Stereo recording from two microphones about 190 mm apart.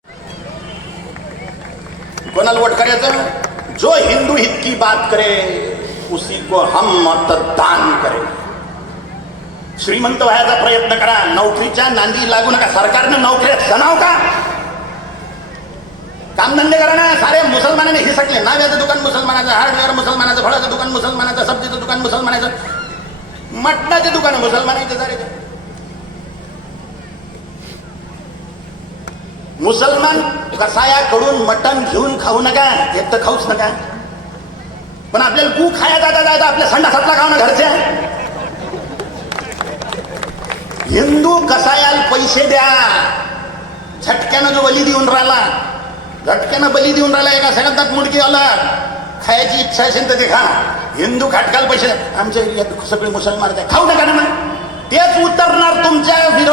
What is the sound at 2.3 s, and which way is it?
A man's voice, 20° left (ahead or behind).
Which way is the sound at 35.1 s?
20° left (ahead or behind).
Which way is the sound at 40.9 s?
20° left (ahead or behind).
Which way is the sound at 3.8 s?
25° left (ahead or behind).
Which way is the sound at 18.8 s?
20° left (ahead or behind).